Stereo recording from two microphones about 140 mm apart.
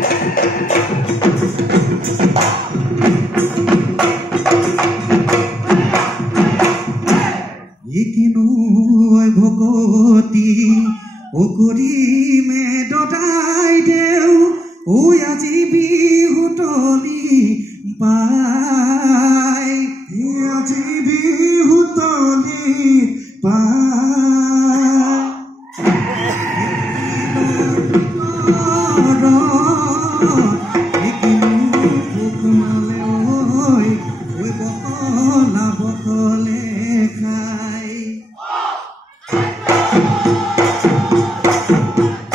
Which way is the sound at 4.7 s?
5° left (ahead or behind).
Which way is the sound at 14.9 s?
20° right (ahead or behind).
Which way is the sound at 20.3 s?
25° right (ahead or behind).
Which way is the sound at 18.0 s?
20° right (ahead or behind).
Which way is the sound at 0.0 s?
90° left.